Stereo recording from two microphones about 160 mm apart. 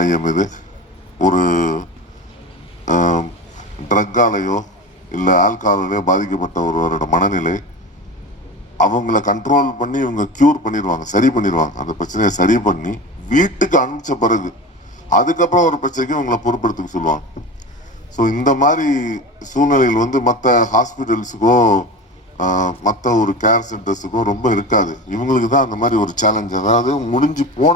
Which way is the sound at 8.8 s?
50° left (ahead or behind).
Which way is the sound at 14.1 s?
50° left (ahead or behind).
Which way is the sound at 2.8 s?
50° left (ahead or behind).